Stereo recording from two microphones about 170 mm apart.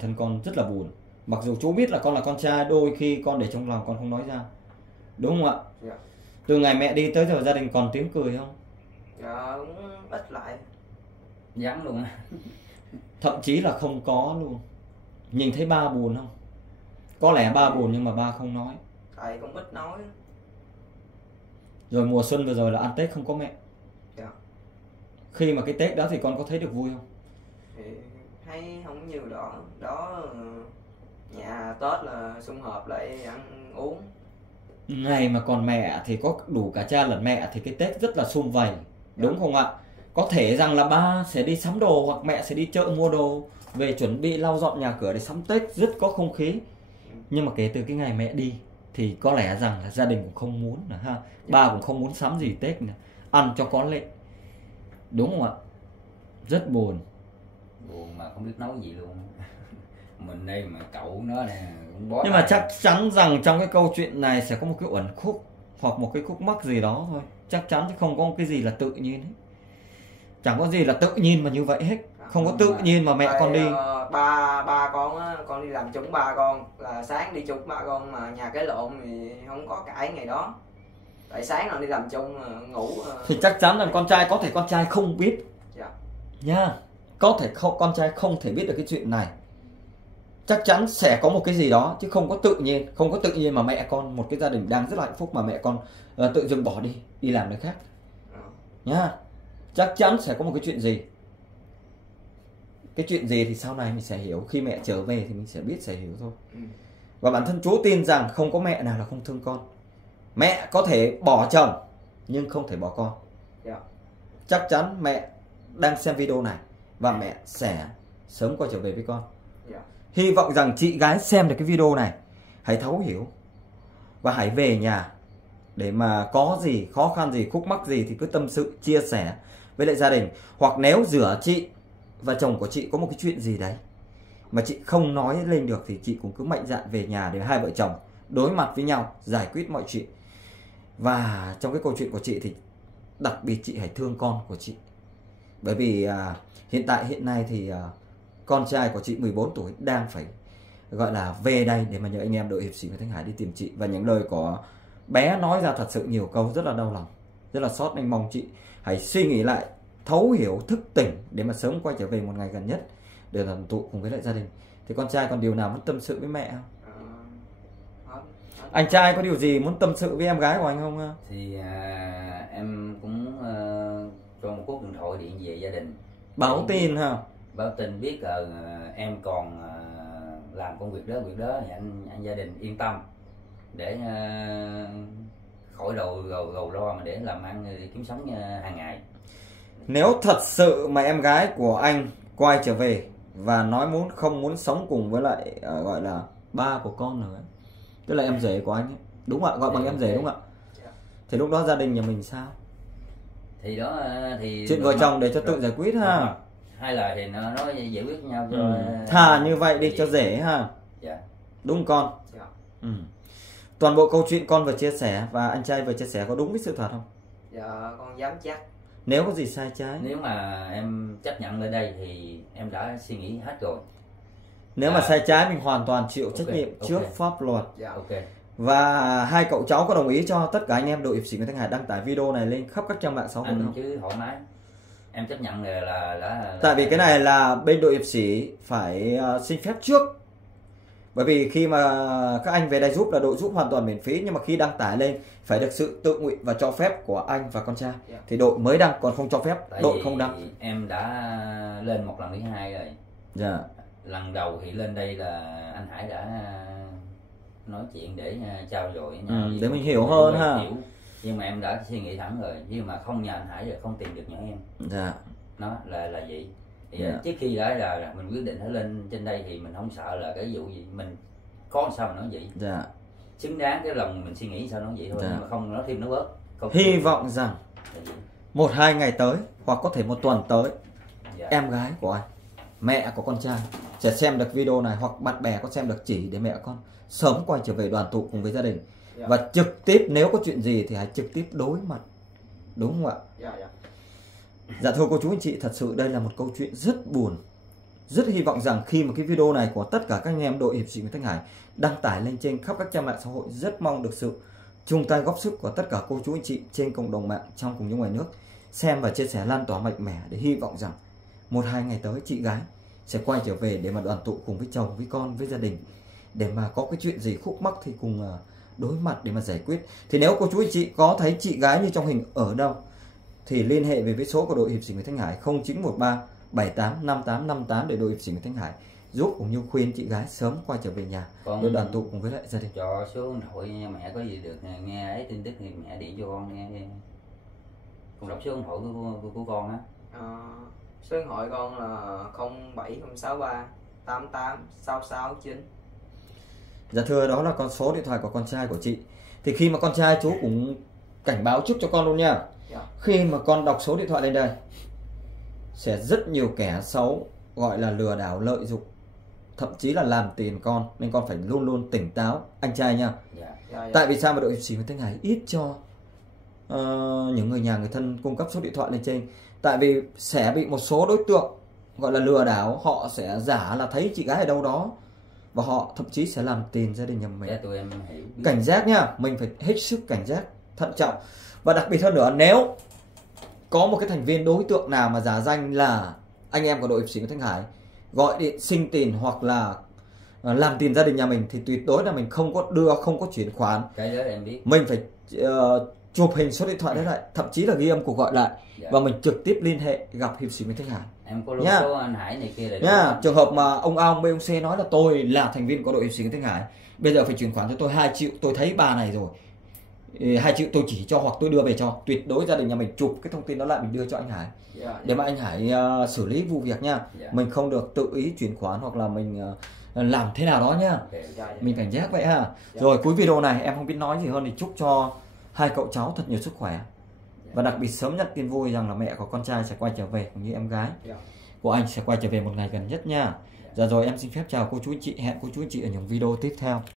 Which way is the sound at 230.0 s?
15° right (ahead or behind).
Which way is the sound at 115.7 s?
20° right (ahead or behind).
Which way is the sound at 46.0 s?
50° right (ahead or behind).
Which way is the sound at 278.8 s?
15° right (ahead or behind).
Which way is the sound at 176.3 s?
15° right (ahead or behind).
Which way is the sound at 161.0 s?
15° right (ahead or behind).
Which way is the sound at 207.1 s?
15° left (ahead or behind).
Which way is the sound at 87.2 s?
25° right (ahead or behind).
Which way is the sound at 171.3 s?
15° left (ahead or behind).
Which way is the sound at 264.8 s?
15° right (ahead or behind).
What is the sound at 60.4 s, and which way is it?
Speech, 15° left (ahead or behind).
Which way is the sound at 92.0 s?
30° right (ahead or behind).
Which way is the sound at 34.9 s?
50° right (ahead or behind).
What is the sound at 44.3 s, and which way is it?
Speech, 25° right (ahead or behind).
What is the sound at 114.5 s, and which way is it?
Speech, 20° right (ahead or behind).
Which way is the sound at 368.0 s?
20° right (ahead or behind).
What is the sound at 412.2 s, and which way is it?
Speech, 30° right (ahead or behind).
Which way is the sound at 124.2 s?
15° right (ahead or behind).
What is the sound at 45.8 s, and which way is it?
Speech, 40° right (ahead or behind).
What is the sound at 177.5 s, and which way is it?
Speech, 15° left (ahead or behind).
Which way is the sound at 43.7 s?
45° right (ahead or behind).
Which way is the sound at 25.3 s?
50° right (ahead or behind).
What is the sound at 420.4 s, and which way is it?
Speech, 55° right (ahead or behind).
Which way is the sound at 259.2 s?
15° right (ahead or behind).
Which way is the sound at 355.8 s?
25° right (ahead or behind).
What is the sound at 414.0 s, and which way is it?
Speech, 20° right (ahead or behind).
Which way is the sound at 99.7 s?
30° right (ahead or behind).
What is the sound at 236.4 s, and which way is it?
Speech, 15° right (ahead or behind).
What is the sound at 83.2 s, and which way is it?
Speech, 20° right (ahead or behind).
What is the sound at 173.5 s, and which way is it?
Mantra, 15° left (ahead or behind).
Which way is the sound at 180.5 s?
15° left (ahead or behind).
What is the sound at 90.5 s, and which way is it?
Speech, 25° right (ahead or behind).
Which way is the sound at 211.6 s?
20° right (ahead or behind).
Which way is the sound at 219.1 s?
15° right (ahead or behind).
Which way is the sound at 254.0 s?
15° left (ahead or behind).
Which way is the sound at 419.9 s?
30° right (ahead or behind).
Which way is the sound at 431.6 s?
40° right (ahead or behind).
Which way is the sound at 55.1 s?
55° right (ahead or behind).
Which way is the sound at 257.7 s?
15° left (ahead or behind).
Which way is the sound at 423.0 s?
25° right (ahead or behind).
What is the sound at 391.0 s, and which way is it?
Speech, 20° right (ahead or behind).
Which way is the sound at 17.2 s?
50° right (ahead or behind).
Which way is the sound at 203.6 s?
15° left (ahead or behind).